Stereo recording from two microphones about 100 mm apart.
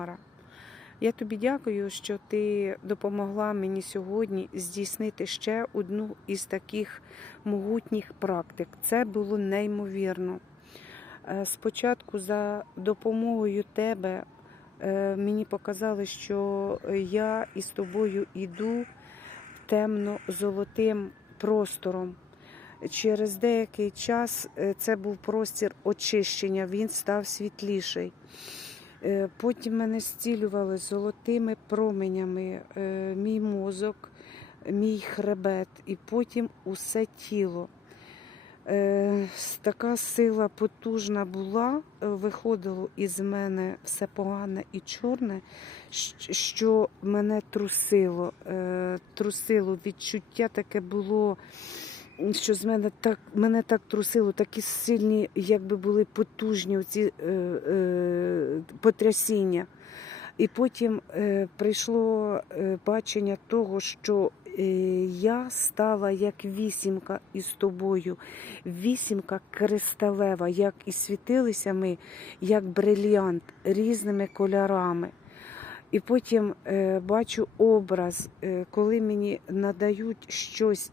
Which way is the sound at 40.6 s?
50° left (ahead or behind).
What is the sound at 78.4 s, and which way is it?
Speech, 35° left (ahead or behind).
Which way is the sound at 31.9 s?
65° left (ahead or behind).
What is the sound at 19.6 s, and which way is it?
Speech, 20° left (ahead or behind).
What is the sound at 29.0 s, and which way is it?
Speech, 30° left (ahead or behind).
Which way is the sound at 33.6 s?
45° left (ahead or behind).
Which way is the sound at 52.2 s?
65° left (ahead or behind).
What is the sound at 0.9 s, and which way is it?
Speech, centre (ahead or behind).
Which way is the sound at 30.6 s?
55° left (ahead or behind).